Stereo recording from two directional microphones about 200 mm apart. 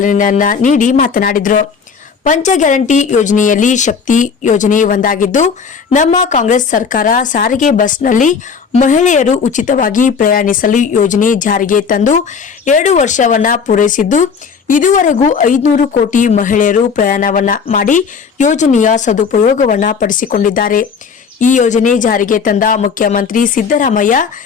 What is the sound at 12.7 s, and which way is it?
Speech, 35° left (ahead or behind).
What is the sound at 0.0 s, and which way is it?
A woman's voice, 40° left (ahead or behind).